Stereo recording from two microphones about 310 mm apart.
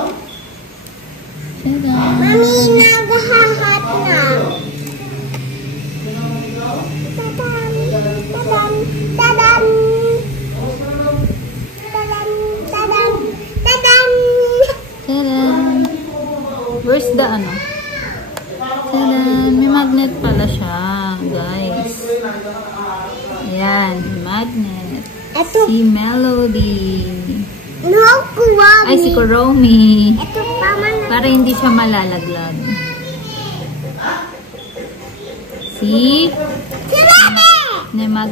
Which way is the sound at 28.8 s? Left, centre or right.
Centre.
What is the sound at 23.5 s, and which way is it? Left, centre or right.
Music, centre.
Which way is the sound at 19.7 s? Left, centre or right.
Centre.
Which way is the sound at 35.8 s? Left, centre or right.
Centre.